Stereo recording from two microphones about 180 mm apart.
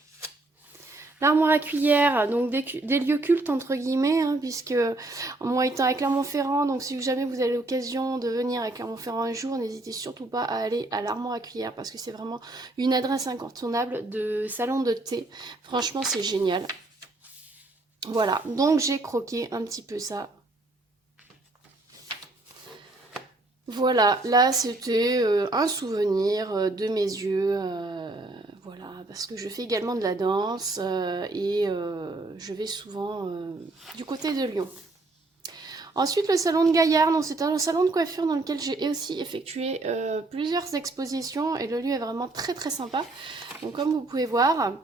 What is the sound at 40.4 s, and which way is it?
Speech, 20° right (ahead or behind).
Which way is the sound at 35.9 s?
20° right (ahead or behind).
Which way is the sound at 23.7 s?
20° right (ahead or behind).